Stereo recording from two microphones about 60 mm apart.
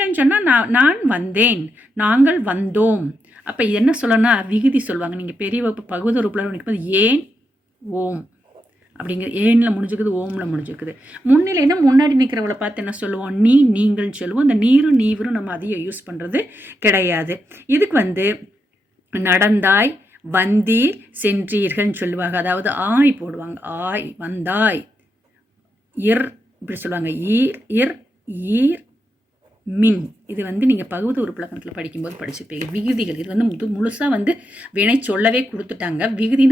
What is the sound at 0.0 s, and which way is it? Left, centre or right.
A woman's voice, right.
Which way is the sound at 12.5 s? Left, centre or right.
Right.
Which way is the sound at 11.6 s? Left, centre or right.
Right.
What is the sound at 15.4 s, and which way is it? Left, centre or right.
A woman's voice, right.